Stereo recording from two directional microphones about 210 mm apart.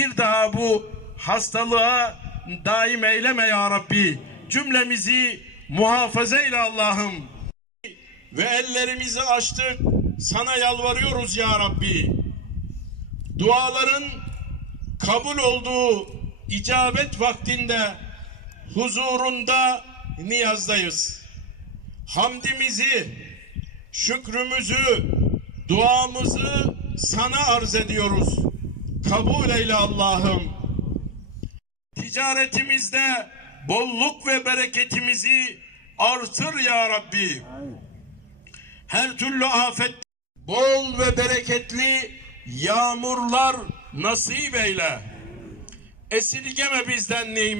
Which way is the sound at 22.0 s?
40° right (ahead or behind).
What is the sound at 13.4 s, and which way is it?
A man's voice, 35° right (ahead or behind).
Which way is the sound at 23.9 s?
40° right (ahead or behind).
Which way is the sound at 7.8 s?
40° right (ahead or behind).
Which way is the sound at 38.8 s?
10° left (ahead or behind).